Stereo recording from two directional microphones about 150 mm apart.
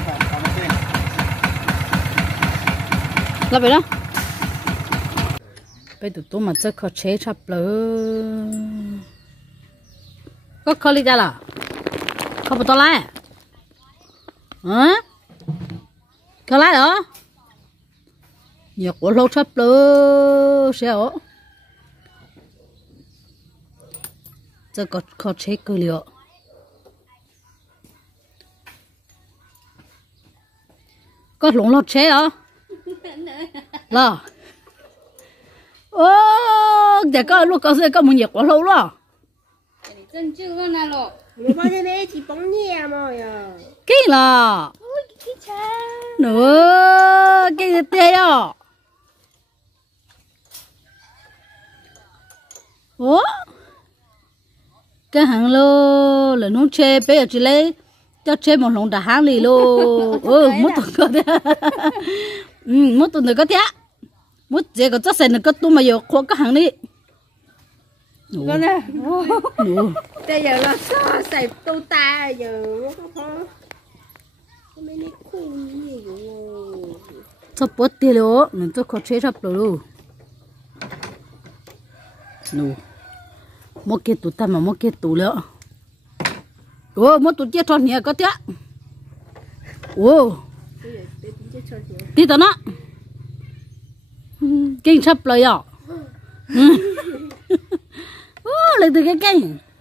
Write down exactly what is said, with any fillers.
là vậy đó bây tụi tôi mà chơi khó chế chập lỡ có khó đi ra là không có to lá hả khó lá đó nhiều của lâu chập lỡ sao chơi có khó chế cơ liệu có lủng lọt chế đó là ô giờ có lúc có sẽ có một nhiệt quá lâu rồi chân chưa con nào rồi lúc bao giờ này chỉ bóng nhẹ mà cái là cái cha nữa cái gì thế à ô cái hàng lô là nó chơi bây giờ chỉ lấy cho chơi một lồng đã hàng lì lô ừ mất tuần có thế ừ mất tuần được có thế mất giờ có chắc sẽ được có tôi mà giờ khoa cái hàng đi con nè bây giờ là sao xài tô ta giờ nó có có mấy cái khu như vậy sắp bớt tiền rồi mình cho khó chế sắp rồi luôn nụ một cái tủ ta mà một cái tủ nữa ô một tủ chia tròn nhẹ có tiếc ô tí tao nó kinh sắp lời à ô lấy từ cái cây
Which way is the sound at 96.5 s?
Centre (ahead or behind).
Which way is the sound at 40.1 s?
30° right (ahead or behind).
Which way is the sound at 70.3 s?
90° right.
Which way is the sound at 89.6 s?
Centre (ahead or behind).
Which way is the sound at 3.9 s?
20° left (ahead or behind).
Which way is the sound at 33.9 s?
Centre (ahead or behind).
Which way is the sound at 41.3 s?
90° right.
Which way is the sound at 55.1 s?
Centre (ahead or behind).